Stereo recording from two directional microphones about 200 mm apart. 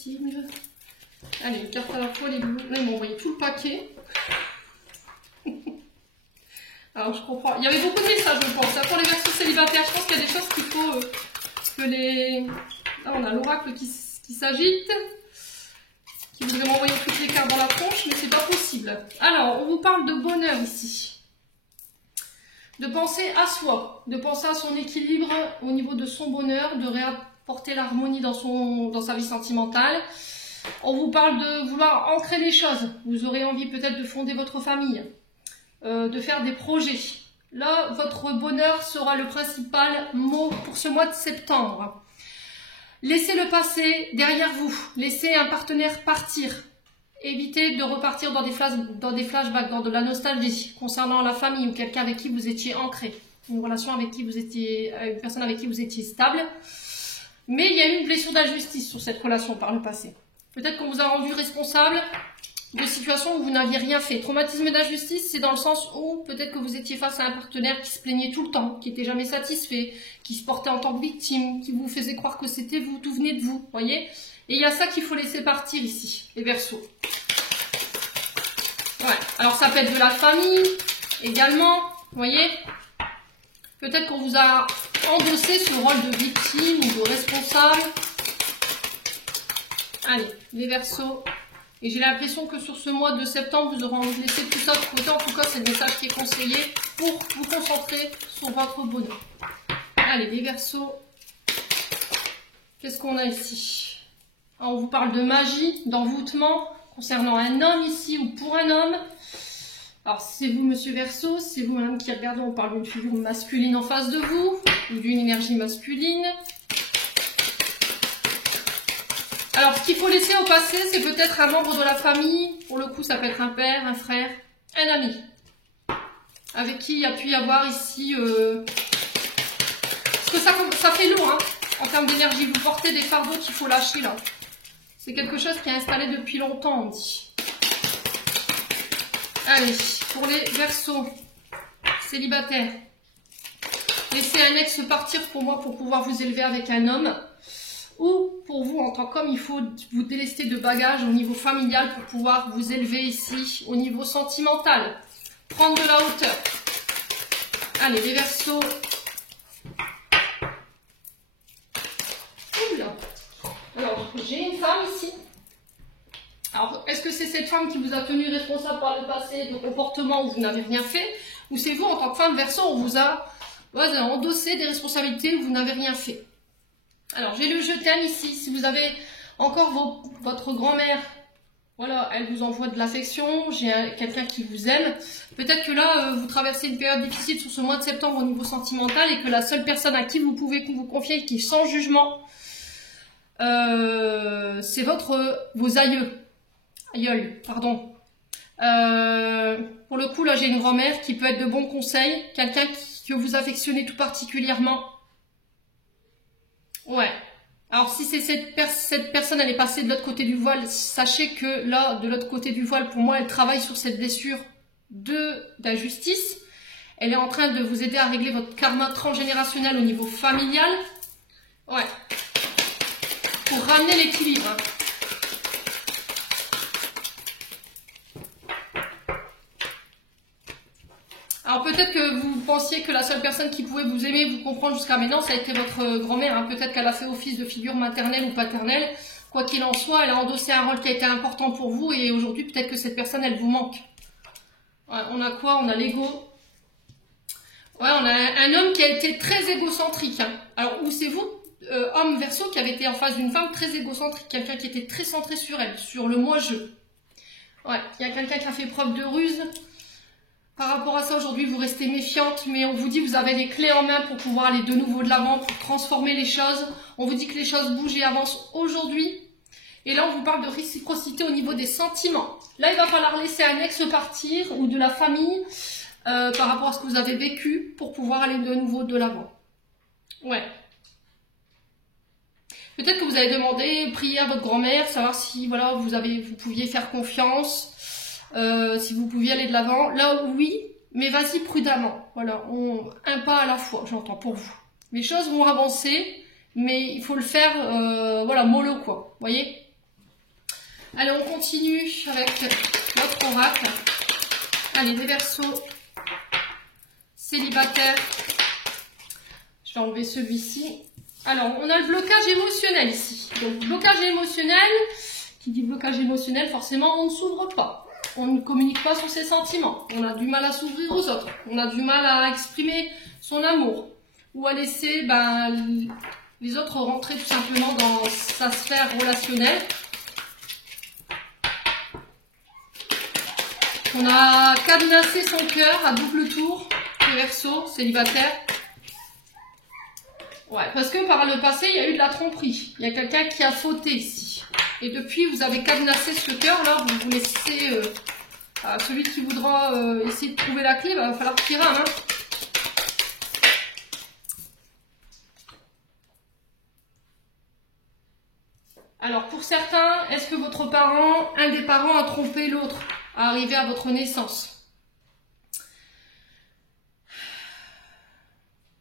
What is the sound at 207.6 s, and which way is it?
A woman's voice, 50° left (ahead or behind).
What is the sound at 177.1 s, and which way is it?
A woman's voice, 50° left (ahead or behind).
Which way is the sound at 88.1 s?
45° left (ahead or behind).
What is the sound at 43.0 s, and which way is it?
A man's voice, 55° left (ahead or behind).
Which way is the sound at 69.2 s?
50° left (ahead or behind).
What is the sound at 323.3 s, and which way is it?
A woman's voice, 55° left (ahead or behind).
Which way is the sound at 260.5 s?
50° left (ahead or behind).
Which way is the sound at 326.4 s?
55° left (ahead or behind).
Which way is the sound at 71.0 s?
55° left (ahead or behind).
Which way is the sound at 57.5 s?
55° left (ahead or behind).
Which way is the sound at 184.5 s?
60° left (ahead or behind).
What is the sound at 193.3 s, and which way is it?
Speech, 50° left (ahead or behind).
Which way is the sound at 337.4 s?
50° left (ahead or behind).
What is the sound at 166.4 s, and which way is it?
A woman's voice, 60° left (ahead or behind).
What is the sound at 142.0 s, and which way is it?
Speech, 55° left (ahead or behind).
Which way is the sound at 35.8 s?
60° left (ahead or behind).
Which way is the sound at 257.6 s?
60° left (ahead or behind).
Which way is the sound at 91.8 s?
50° left (ahead or behind).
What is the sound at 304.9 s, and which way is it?
Speech, 50° left (ahead or behind).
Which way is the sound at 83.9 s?
55° left (ahead or behind).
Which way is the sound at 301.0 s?
55° left (ahead or behind).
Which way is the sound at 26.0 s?
60° left (ahead or behind).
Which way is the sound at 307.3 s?
50° left (ahead or behind).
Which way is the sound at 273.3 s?
60° left (ahead or behind).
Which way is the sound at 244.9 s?
55° left (ahead or behind).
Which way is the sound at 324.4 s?
50° left (ahead or behind).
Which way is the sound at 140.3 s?
55° left (ahead or behind).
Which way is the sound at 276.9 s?
50° left (ahead or behind).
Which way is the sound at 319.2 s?
60° left (ahead or behind).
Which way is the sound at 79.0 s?
50° left (ahead or behind).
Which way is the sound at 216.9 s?
50° left (ahead or behind).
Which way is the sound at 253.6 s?
50° left (ahead or behind).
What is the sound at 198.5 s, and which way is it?
Speech, 50° left (ahead or behind).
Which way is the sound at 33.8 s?
60° left (ahead or behind).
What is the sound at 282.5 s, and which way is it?
A woman's voice, 50° left (ahead or behind).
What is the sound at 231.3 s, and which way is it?
A woman's voice, 50° left (ahead or behind).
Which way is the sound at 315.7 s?
60° left (ahead or behind).